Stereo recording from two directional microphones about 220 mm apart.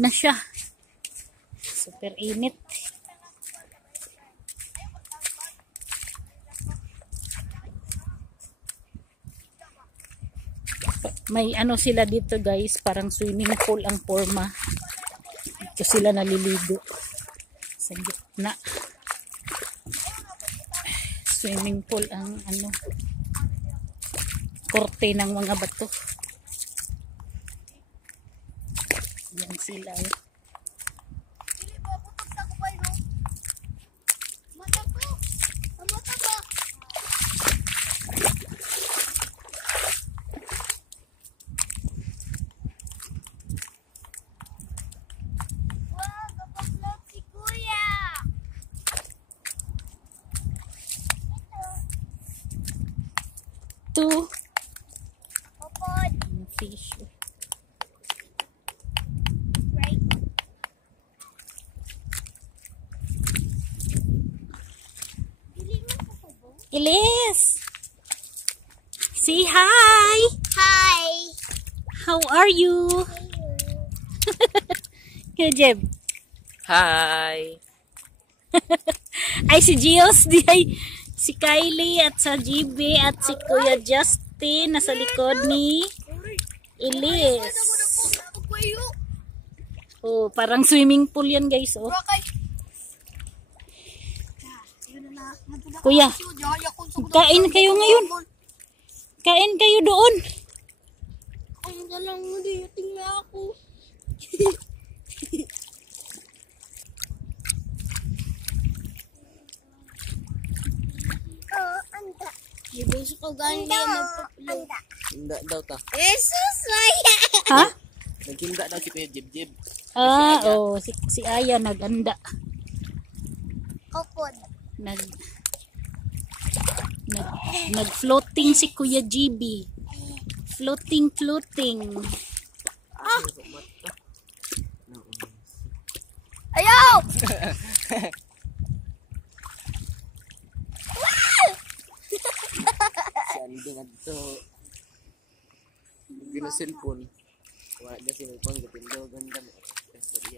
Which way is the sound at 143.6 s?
5° right (ahead or behind).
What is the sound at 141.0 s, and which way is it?
Splash, 25° right (ahead or behind).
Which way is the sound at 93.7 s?
5° right (ahead or behind).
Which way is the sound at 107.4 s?
15° left (ahead or behind).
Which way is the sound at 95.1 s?
10° left (ahead or behind).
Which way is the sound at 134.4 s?
Centre (ahead or behind).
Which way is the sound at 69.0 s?
5° right (ahead or behind).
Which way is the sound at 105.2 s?
20° left (ahead or behind).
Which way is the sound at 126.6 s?
Centre (ahead or behind).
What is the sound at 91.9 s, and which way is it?
A child's voice, 10° left (ahead or behind).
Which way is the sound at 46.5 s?
5° left (ahead or behind).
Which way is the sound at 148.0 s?
5° left (ahead or behind).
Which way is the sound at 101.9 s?
15° left (ahead or behind).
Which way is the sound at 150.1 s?
Centre (ahead or behind).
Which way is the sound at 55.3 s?
5° right (ahead or behind).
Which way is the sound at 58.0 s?
35° right (ahead or behind).